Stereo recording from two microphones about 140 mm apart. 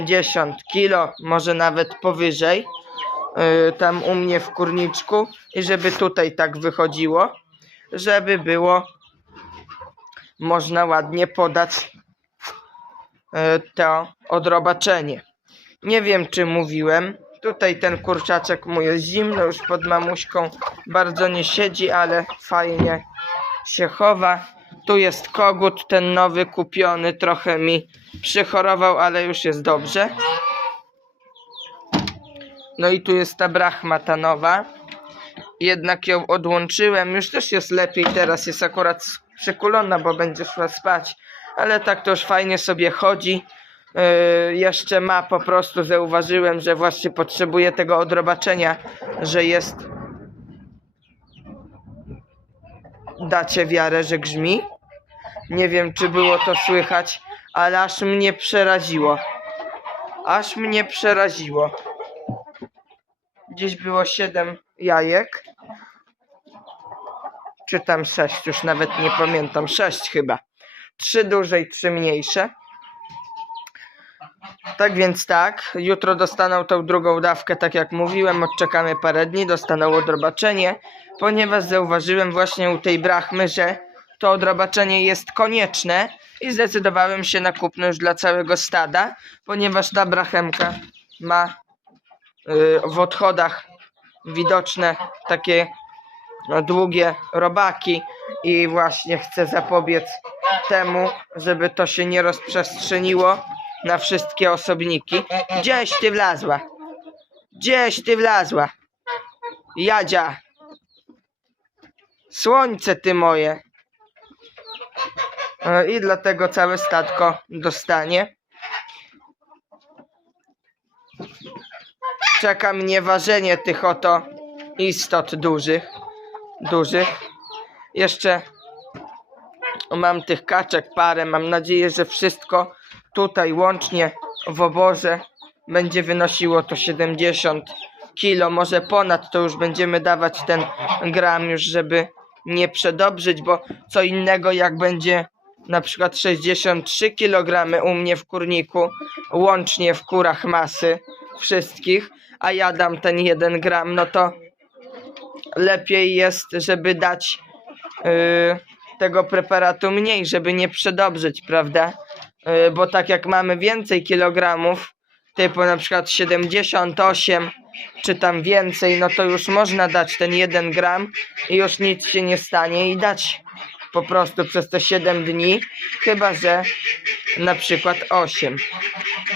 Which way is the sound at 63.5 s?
15° left (ahead or behind).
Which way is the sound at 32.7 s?
25° right (ahead or behind).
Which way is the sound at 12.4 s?
20° right (ahead or behind).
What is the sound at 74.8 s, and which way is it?
Speech, 10° right (ahead or behind).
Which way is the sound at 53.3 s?
10° right (ahead or behind).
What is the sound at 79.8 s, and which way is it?
Speech, 10° right (ahead or behind).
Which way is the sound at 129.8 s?
5° right (ahead or behind).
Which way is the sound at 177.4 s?
Centre (ahead or behind).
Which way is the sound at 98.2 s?
10° right (ahead or behind).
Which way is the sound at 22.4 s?
20° right (ahead or behind).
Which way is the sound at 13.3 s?
Centre (ahead or behind).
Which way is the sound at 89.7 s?
20° right (ahead or behind).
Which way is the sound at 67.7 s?
15° right (ahead or behind).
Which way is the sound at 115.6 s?
10° right (ahead or behind).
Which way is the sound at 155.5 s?
10° right (ahead or behind).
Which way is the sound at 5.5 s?
10° right (ahead or behind).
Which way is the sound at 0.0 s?
10° right (ahead or behind).